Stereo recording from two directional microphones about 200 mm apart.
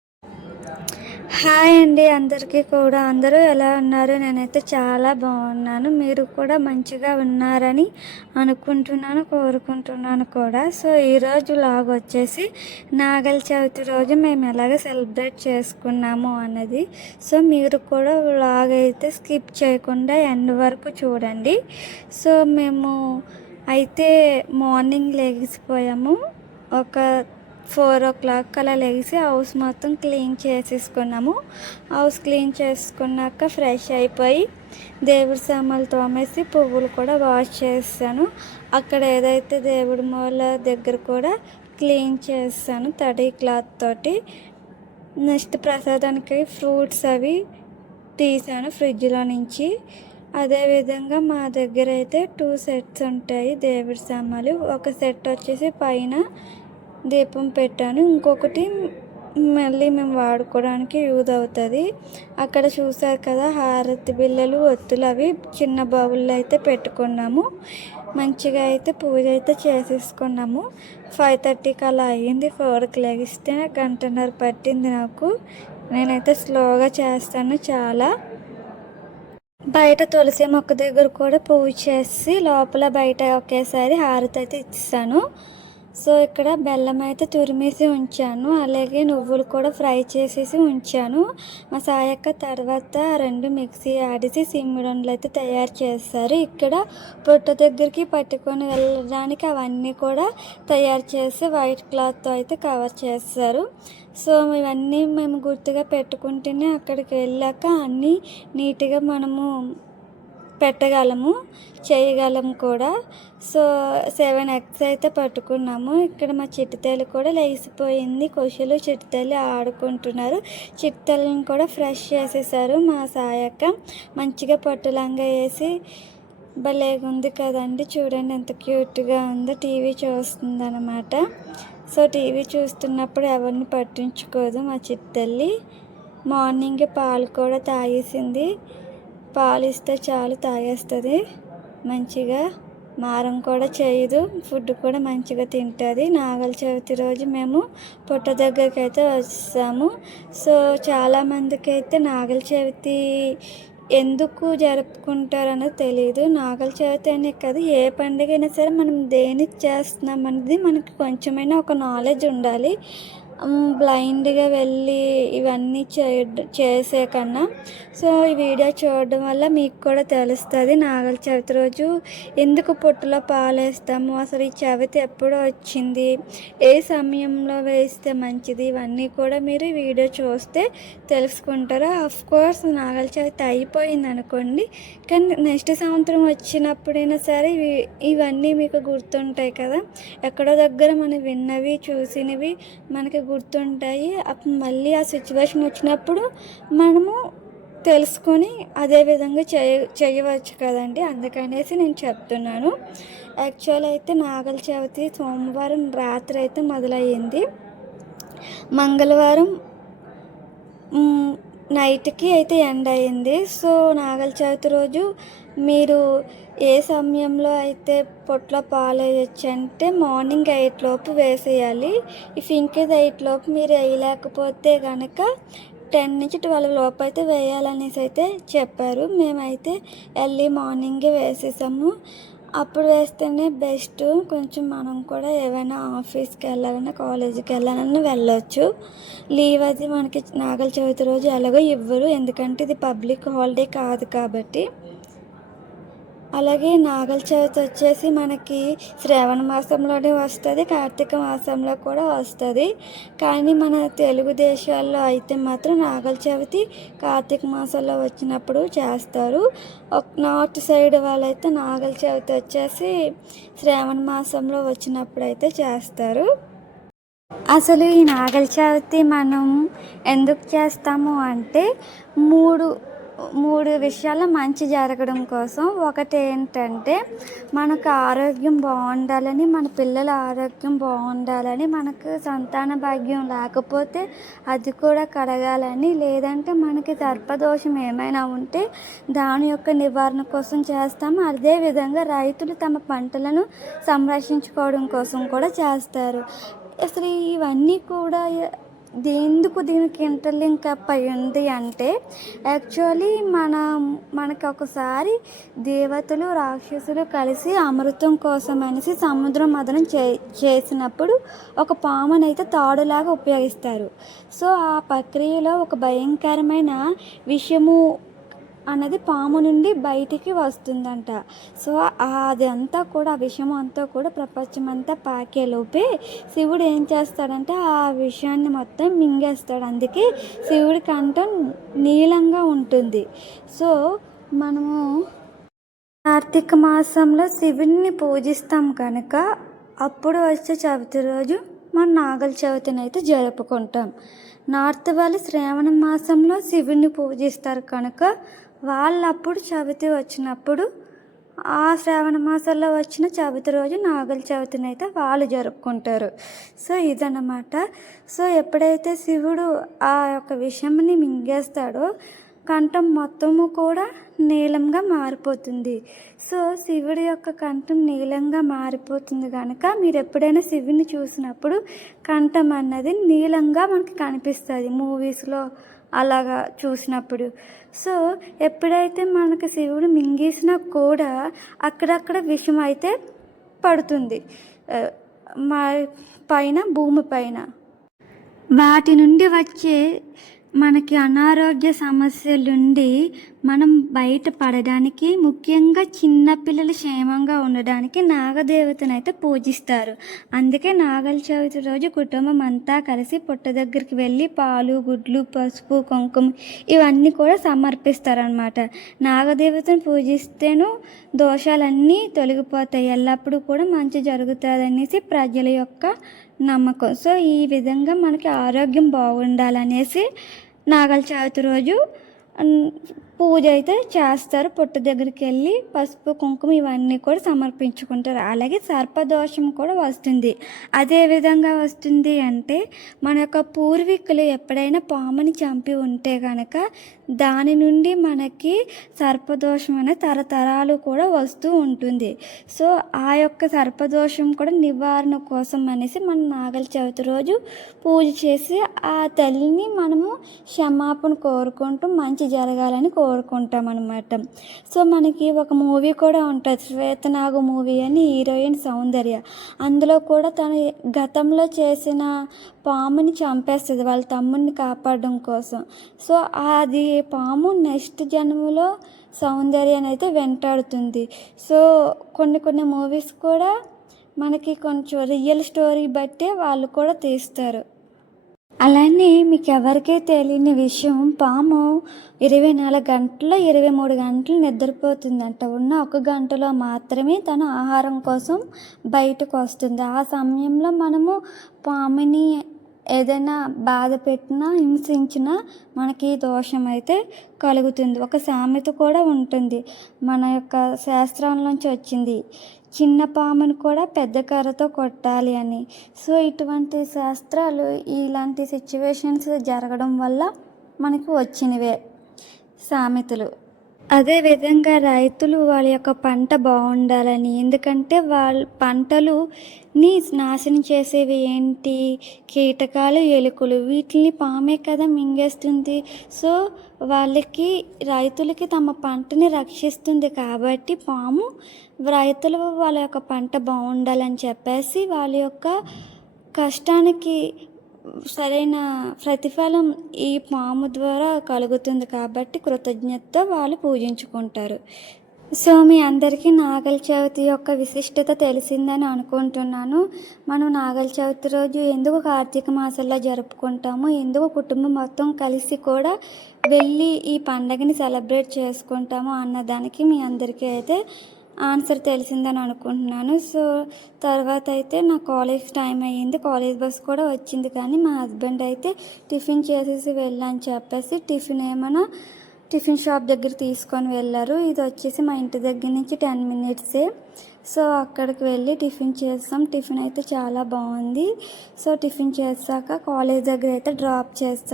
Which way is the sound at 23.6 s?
50° right (ahead or behind).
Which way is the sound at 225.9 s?
30° right (ahead or behind).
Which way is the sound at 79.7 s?
40° right (ahead or behind).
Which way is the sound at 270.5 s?
5° right (ahead or behind).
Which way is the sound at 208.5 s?
30° right (ahead or behind).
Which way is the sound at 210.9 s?
25° right (ahead or behind).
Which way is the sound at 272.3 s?
15° right (ahead or behind).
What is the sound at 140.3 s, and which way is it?
A woman's voice, 35° right (ahead or behind).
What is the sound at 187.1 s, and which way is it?
A woman's voice, 40° right (ahead or behind).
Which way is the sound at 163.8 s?
30° right (ahead or behind).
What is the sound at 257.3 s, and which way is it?
A woman's voice, 30° right (ahead or behind).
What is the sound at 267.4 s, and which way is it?
A woman's voice, 20° right (ahead or behind).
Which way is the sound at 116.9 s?
30° right (ahead or behind).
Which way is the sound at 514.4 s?
40° right (ahead or behind).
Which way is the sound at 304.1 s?
10° right (ahead or behind).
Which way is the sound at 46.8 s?
45° right (ahead or behind).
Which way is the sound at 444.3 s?
40° right (ahead or behind).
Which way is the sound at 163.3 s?
15° right (ahead or behind).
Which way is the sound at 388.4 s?
50° right (ahead or behind).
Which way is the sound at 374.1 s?
10° right (ahead or behind).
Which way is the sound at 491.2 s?
15° right (ahead or behind).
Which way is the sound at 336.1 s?
20° right (ahead or behind).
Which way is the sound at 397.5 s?
55° right (ahead or behind).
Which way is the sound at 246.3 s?
30° right (ahead or behind).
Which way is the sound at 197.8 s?
40° right (ahead or behind).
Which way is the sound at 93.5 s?
35° right (ahead or behind).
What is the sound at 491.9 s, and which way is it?
A woman's voice, 20° right (ahead or behind).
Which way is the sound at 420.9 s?
55° right (ahead or behind).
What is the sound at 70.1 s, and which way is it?
A woman's voice, 45° right (ahead or behind).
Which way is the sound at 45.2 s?
45° right (ahead or behind).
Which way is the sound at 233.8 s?
30° right (ahead or behind).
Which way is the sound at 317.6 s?
20° right (ahead or behind).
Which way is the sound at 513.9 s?
40° right (ahead or behind).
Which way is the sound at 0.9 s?
45° right (ahead or behind).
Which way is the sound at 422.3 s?
35° right (ahead or behind).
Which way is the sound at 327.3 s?
25° right (ahead or behind).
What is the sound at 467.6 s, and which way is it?
Speech, 30° right (ahead or behind).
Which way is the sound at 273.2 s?
10° left (ahead or behind).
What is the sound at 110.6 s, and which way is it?
A woman's voice, 30° right (ahead or behind).